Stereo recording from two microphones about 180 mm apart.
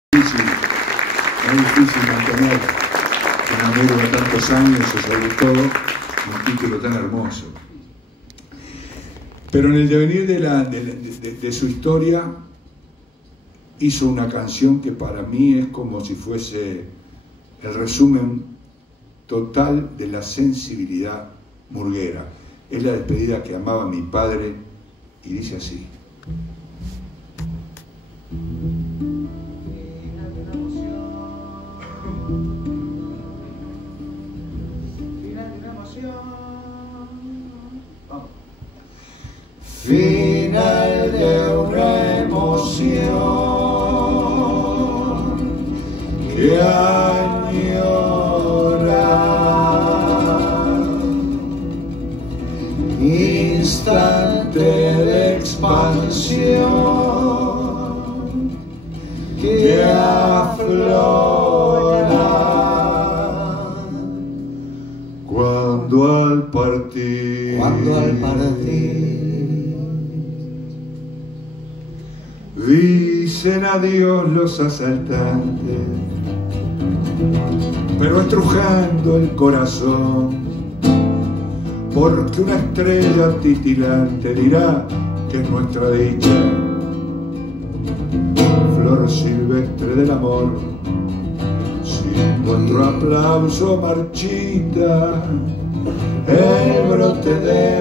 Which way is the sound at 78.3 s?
30° left (ahead or behind).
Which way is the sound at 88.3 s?
30° left (ahead or behind).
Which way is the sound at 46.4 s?
30° left (ahead or behind).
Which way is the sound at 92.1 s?
30° left (ahead or behind).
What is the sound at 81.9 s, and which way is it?
Music, 30° left (ahead or behind).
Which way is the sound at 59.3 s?
30° left (ahead or behind).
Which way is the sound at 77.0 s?
30° left (ahead or behind).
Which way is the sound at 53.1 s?
35° left (ahead or behind).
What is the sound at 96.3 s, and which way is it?
Music, 30° left (ahead or behind).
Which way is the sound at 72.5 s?
30° left (ahead or behind).